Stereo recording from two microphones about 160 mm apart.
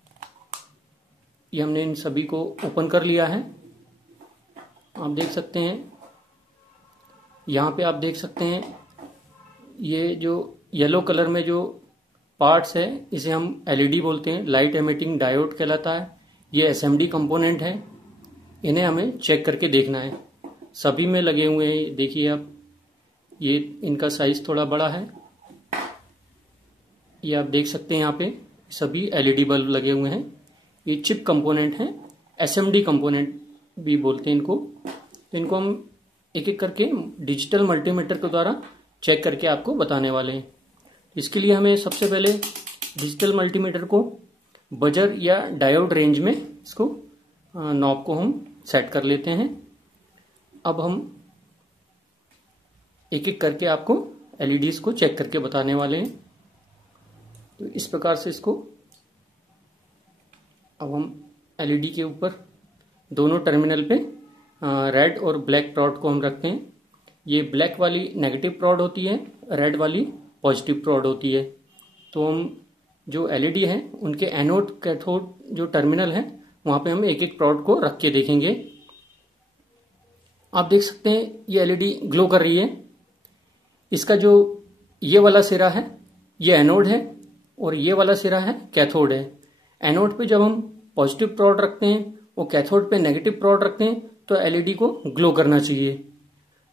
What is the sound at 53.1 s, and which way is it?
Speech, 25° right (ahead or behind).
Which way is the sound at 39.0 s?
25° right (ahead or behind).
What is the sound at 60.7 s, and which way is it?
Speech, 25° right (ahead or behind).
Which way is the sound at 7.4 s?
25° right (ahead or behind).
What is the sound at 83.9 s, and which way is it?
Speech, 25° right (ahead or behind).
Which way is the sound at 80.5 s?
25° right (ahead or behind).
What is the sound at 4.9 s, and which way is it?
Speech, 25° right (ahead or behind).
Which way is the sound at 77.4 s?
25° right (ahead or behind).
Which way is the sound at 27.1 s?
25° right (ahead or behind).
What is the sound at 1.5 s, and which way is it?
Speech, 25° right (ahead or behind).